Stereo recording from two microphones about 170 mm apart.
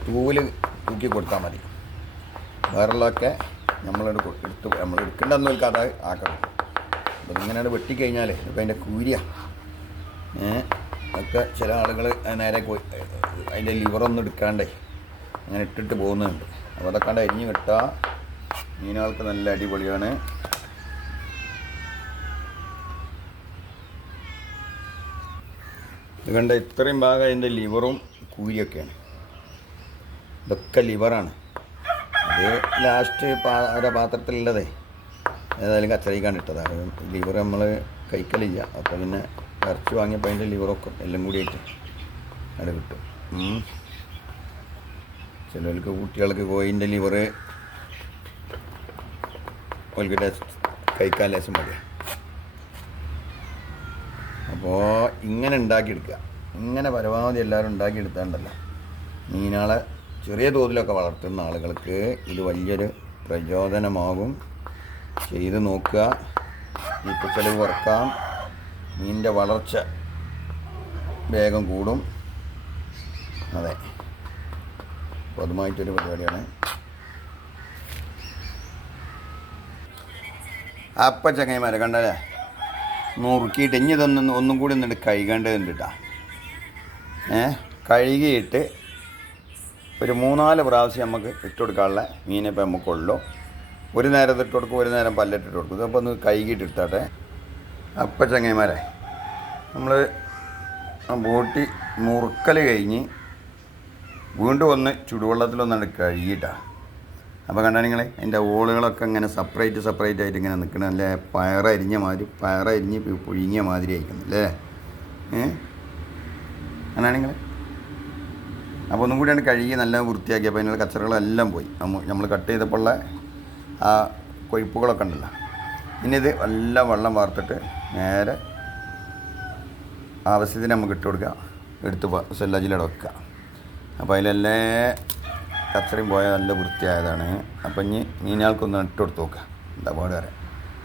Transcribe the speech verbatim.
തൂവിൽ തൂക്കി കൊടുത്താൽ മതി. വേറെയുള്ളതൊക്കെ നമ്മളെടുത്ത് എടുത്ത് നമ്മൾ എടുക്കേണ്ടെന്ന് വെച്ചാൽ അത് ആക്കണം. അപ്പോൾ ഇങ്ങനെയാണ് വെട്ടിക്കഴിഞ്ഞാൽ ഇപ്പം അതിൻ്റെ കൂരിയ ഒക്കെ ചില ആളുകൾ നേരെ പോയി അതിൻ്റെ ലിവറൊന്നും എടുക്കാണ്ടേ അങ്ങനെ ഇട്ടിട്ട് പോകുന്നുണ്ട്. അപ്പോൾ അതൊക്കെ കണ്ട് അരിഞ്ഞ് കിട്ടുക. മീനുകൾക്ക് നല്ല അടിപൊളിയാണ്. ഇത് കണ്ട ഇത്രയും ഭാഗം അതിൻ്റെ ലിവറും കൂരിയൊക്കെയാണ്. ഇതൊക്കെ ലിവറാണ്. അത് ലാസ്റ്റ് പാ ഒരു പാത്രത്തിലുള്ളതേ ഏതായാലും കച്ചറിക്കാണ് ഇട്ടതാണ്. ലിവർ നമ്മൾ കഴിക്കലില്ല. അപ്പോൾ പിന്നെ ഇറച്ചി വാങ്ങിയപ്പോൾ അതിൻ്റെ ലിവറൊക്കെ എല്ലാം കൂടി ആയിട്ട് അവിടെ കിട്ടും. ചിലർക്ക് കുട്ടികൾക്ക് കോയിൻ്റെ ലിവർ അവർക്ക് ടേസ്റ്റ് കഴിക്കാൻ ലേശം മതിയാണ്. അപ്പോൾ ഇങ്ങനെ ഉണ്ടാക്കിയെടുക്കുക. ഇങ്ങനെ പരമാവധി എല്ലാവരും ഉണ്ടാക്കിയെടുത്താണ്ടല്ലോ മീനുകളെ ചെറിയ തോതിലൊക്കെ വളർത്തുന്ന ആളുകൾക്ക് ഇത് വലിയൊരു പ്രചോദനമാകും. ചെയ്ത് നോക്കുക. ഇപ്പോൾ ചിലവ് കുറക്കാം. മീനിൻ്റെ വളർച്ച വേഗം കൂടും. അതെ, അപ്പോൾ അതുമായിട്ടൊരു പരിപാടിയാണ്. അപ്പം ചങ്ങായിമാരെ കണ്ടല്ലേ നുറുക്കിയിട്ട് ഇനി ഇതൊന്നും ഒന്നും കൂടി ഒന്നിട്ട് കഴുകേണ്ടതുണ്ട് കേട്ടോ. ഏ കഴുകിയിട്ട് ഒരു മൂന്നാല് പ്രാവശ്യം നമുക്ക് ഇട്ട് കൊടുക്കാനുള്ള മീനിപ്പോൾ നമുക്കുള്ളൂ. ഒരു നേരം ഇട്ട് കൊടുക്കും, ഒരു നേരം പല്ലിട്ടിട്ട് കൊടുക്കും. ഇതപ്പോൾ ഒന്ന് കഴുകിയിട്ട് ഇട്ടാട്ടെ. അപ്പം ചങ്ങായിമാരെ നമ്മൾ ബോട്ടി മുറുക്കൽ കഴിഞ്ഞ് വീണ്ടും ഒന്ന് ചുടുവെള്ളത്തിലൊന്നാണ് കഴുകിയിട്ടാണ്. അപ്പോൾ കണ്ടാൽ നിങ്ങൾ അതിൻ്റെ ഓളുകളൊക്കെ ഇങ്ങനെ സെപ്പറേറ്റ് സെപ്പറേറ്റ് ആയിട്ട് ഇങ്ങനെ നിൽക്കണം. അല്ലേ പയറരിഞ്ഞ മാതിരി പയറരിഞ്ഞ് പുഴുങ്ങിയ മാതിരി ആയിരിക്കുന്നു അല്ലേ. ഏഹ് കണ്ടാൽ നിങ്ങൾ അപ്പോൾ ഒന്നും കൂടിയാണ് കഴുകി നല്ല വൃത്തിയാക്കി. അപ്പോൾ അതിനുള്ള കച്ചറകളെല്ലാം പോയി. നമ്മൾ കട്ട് ചെയ്തപ്പോഴുള്ള ആ കൊഴുപ്പുകളൊക്കെ ഉണ്ടല്ലോ. ഇനി ഇത് എല്ലാം വെള്ളം വാർത്തിട്ട് നേരെ ആവശ്യത്തിന് നമുക്ക് ഇട്ട് കൊടുക്കുക. എടുത്ത് സെല്ലാജിലവിടെ വെക്കുക. അപ്പോൾ അതിലെല്ലാം കച്ചറയും പോയാൽ നല്ല വൃത്തിയായതാണ്. അപ്പം ഇനി മീനുകൾക്കൊന്ന് ഇട്ട് കൊടുത്ത് നോക്കുക. എന്താ പാട് വരാം.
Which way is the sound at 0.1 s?
30° left (ahead or behind).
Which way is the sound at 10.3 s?
40° left (ahead or behind).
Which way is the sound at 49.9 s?
40° left (ahead or behind).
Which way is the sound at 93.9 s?
Centre (ahead or behind).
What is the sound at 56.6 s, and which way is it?
Speech, 25° left (ahead or behind).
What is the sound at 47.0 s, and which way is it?
Speech, 40° left (ahead or behind).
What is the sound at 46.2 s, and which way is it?
Speech, 35° left (ahead or behind).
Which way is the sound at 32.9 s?
35° left (ahead or behind).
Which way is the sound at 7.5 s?
30° left (ahead or behind).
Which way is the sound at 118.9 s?
5° right (ahead or behind).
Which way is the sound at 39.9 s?
35° left (ahead or behind).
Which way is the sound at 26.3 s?
65° left (ahead or behind).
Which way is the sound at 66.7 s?
10° right (ahead or behind).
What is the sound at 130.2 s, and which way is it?
A man's voice, 5° right (ahead or behind).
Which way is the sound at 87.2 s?
Centre (ahead or behind).